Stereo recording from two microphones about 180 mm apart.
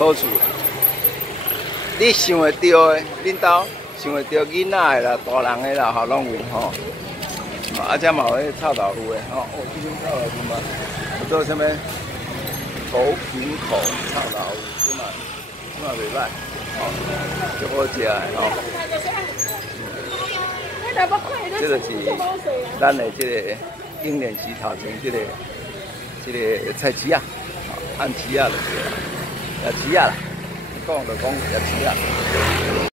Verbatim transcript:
好处，你想会到的，恁兜想会到囡仔的啦、大人的啦，吼拢有吼。啊，遮嘛有迄臭豆腐的吼，哦，这种臭豆腐嘛，有做啥物？头平口臭豆腐，这嘛这嘛袂歹，吼，就好食的吼。这就是咱的这个英莲寺头前这个这个菜市啊，按市啊就对啦，也市啊啦，讲就讲也市啊。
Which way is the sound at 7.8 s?
Centre (ahead or behind).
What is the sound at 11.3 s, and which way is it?
Speech, 15° right (ahead or behind).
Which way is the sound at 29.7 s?
10° right (ahead or behind).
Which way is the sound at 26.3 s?
10° right (ahead or behind).